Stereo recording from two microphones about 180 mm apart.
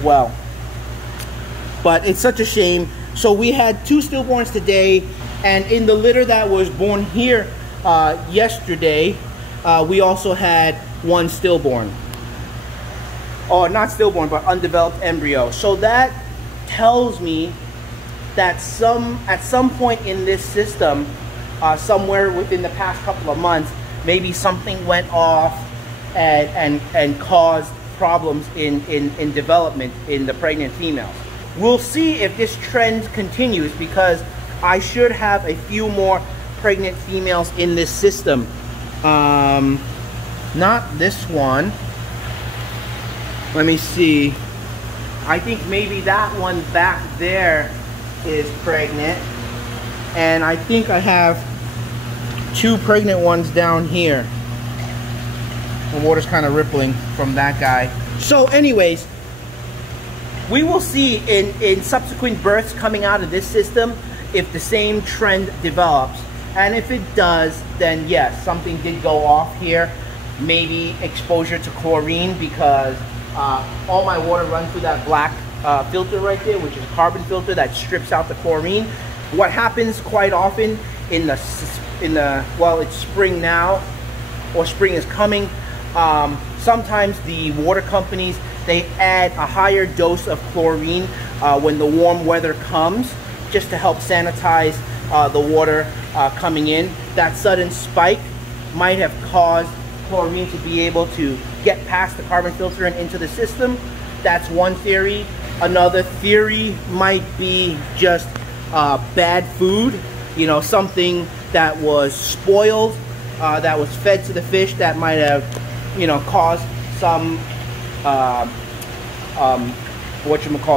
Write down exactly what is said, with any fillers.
well. But it's such a shame. So we had two stillborns today, and in the litter that was born here uh, yesterday, uh, we also had one stillborn. Oh, not stillborn, but undeveloped embryo. So that tells me that some at some point in this system, uh, somewhere within the past couple of months, maybe something went off and and, and caused problems in, in, in development in the pregnant females. We'll see if this trend continues, because I should have a few more pregnant females in this system. Um, not this one. Let me see. I think maybe that one back there is pregnant. And I think I have two pregnant ones down here. The water's kind of rippling from that guy. So anyways, we will see in, in subsequent births coming out of this system if the same trend develops. And if it does, then yes, something did go off here. Maybe exposure to chlorine, because uh, all my water runs through that black uh, filter right there, which is a carbon filter that strips out the chlorine. What happens quite often in the, in the well, it's spring now, or spring is coming, um, sometimes the water companies, they add a higher dose of chlorine uh, when the warm weather comes, just to help sanitize uh, the water uh, coming in. That sudden spike might have caused chlorine to be able to get past the carbon filter and into the system. That's one theory. Another theory might be just uh, bad food, you know, something that was spoiled, uh, that was fed to the fish, that might have, you know, caused some uh, um, whatchamacallit,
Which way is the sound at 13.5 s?
20° left (ahead or behind).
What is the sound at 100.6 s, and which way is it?
Speech, 15° left (ahead or behind).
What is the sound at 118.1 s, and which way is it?
Speech, 5° left (ahead or behind).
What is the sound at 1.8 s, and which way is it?
Speech, 30° left (ahead or behind).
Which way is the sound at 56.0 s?
25° left (ahead or behind).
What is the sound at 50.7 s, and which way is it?
A woman's voice, 35° left (ahead or behind).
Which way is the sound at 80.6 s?
15° left (ahead or behind).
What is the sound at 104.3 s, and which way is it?
Speech, 20° left (ahead or behind).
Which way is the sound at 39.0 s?
50° left (ahead or behind).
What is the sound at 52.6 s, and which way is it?
Speech, 30° left (ahead or behind).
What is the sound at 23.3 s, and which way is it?
Speech, 15° left (ahead or behind).